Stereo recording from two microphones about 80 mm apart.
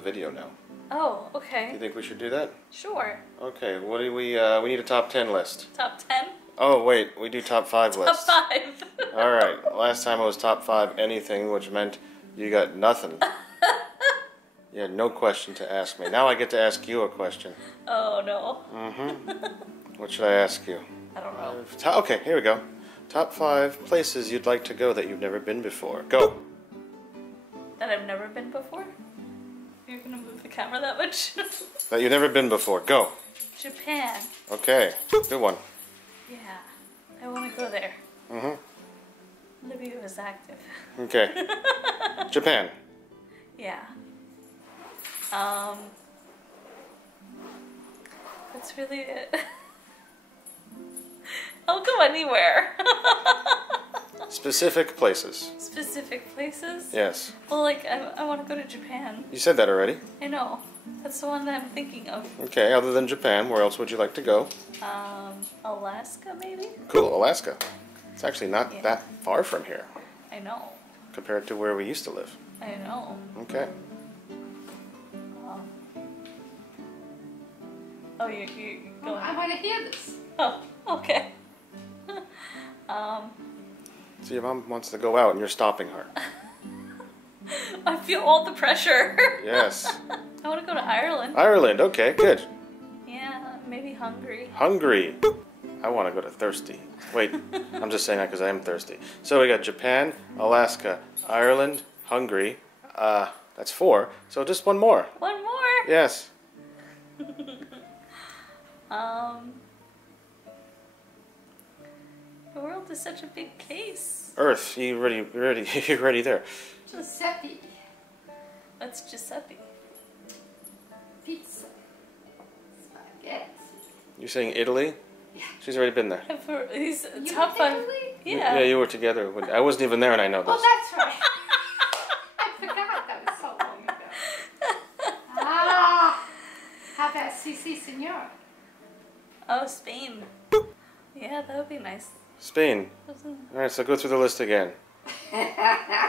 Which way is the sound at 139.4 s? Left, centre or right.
Centre.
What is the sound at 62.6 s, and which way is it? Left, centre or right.
Speech, centre.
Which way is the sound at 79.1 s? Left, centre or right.
Left.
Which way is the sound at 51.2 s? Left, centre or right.
Centre.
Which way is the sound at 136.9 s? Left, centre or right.
Left.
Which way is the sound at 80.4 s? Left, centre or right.
Centre.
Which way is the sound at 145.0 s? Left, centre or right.
Left.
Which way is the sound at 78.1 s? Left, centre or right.
Centre.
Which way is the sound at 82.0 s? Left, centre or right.
Centre.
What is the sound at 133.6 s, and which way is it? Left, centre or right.
Laughter, centre.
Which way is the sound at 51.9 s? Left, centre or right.
Centre.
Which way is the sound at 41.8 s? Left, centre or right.
Centre.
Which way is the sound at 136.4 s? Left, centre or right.
Centre.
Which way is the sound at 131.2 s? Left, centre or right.
Centre.